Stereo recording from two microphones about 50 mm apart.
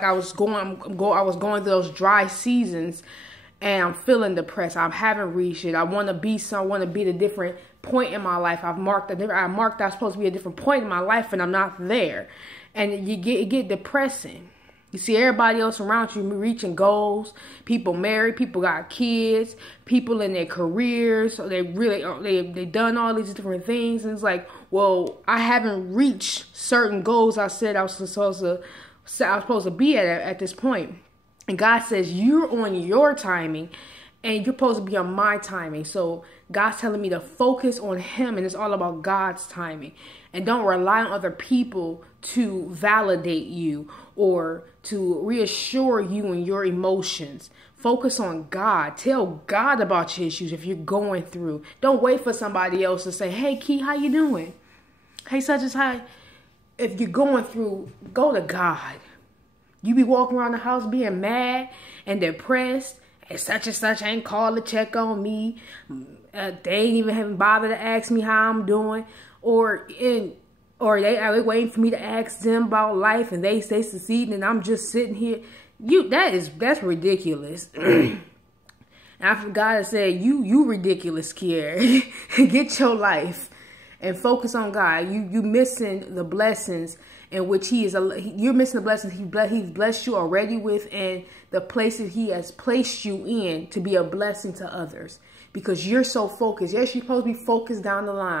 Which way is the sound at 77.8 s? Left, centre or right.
Right.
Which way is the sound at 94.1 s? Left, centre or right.
Right.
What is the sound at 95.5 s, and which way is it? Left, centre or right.
A woman's voice, right.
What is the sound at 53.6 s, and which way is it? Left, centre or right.
A woman's voice, right.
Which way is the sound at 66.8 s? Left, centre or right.
Right.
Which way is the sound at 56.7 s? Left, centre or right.
Right.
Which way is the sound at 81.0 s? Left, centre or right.
Right.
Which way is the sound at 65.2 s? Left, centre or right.
Right.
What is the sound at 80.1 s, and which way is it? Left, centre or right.
A woman's voice, right.